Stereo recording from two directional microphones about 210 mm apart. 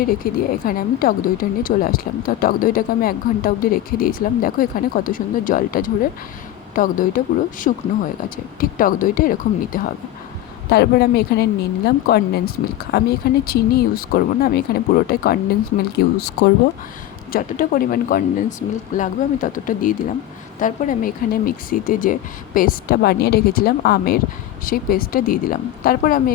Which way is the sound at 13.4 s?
45° left (ahead or behind).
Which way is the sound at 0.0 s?
45° left (ahead or behind).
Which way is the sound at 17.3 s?
45° left (ahead or behind).